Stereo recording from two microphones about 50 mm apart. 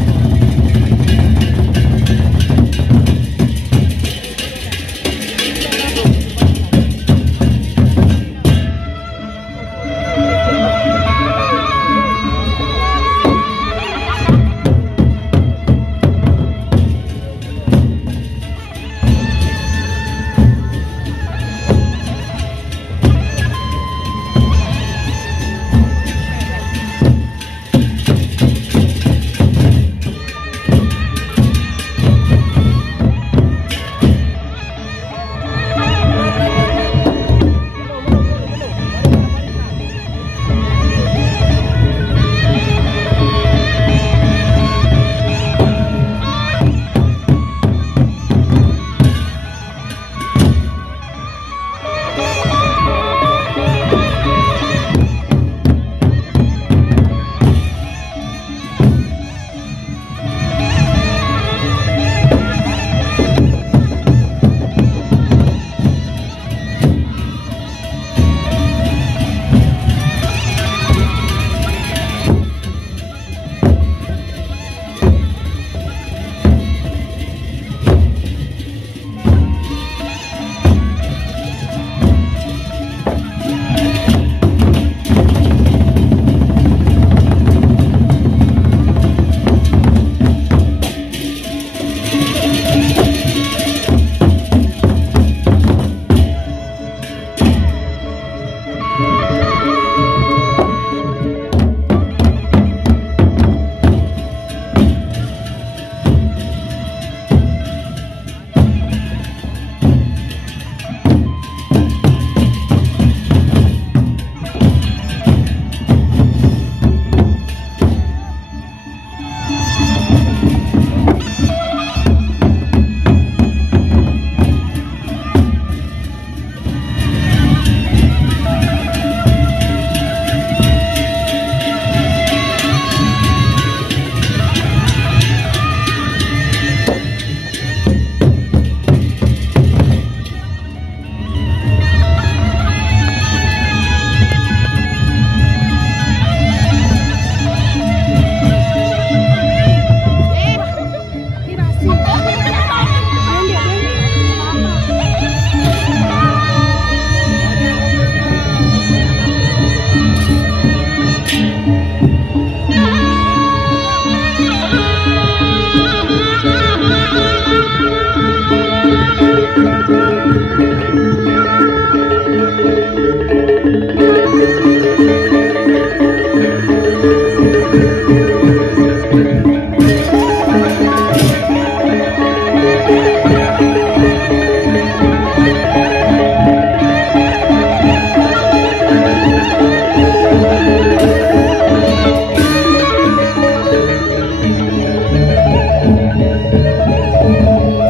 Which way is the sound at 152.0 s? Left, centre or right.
Left.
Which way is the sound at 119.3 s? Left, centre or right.
Centre.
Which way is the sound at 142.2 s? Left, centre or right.
Right.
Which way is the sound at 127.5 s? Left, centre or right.
Centre.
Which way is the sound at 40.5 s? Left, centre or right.
Left.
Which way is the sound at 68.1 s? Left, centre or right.
Centre.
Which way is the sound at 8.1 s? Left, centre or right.
Centre.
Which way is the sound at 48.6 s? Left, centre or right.
Centre.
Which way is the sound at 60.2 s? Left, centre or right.
Centre.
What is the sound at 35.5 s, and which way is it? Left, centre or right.
Music, left.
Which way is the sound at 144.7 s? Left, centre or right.
Left.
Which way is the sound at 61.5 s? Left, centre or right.
Left.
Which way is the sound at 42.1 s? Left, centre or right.
Left.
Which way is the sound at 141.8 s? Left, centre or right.
Centre.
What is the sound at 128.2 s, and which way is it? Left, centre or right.
Music, centre.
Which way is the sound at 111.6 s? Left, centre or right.
Centre.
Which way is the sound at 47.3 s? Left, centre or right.
Left.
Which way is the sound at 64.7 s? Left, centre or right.
Centre.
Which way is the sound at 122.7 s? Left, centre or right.
Left.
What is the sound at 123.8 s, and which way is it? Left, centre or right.
Music, left.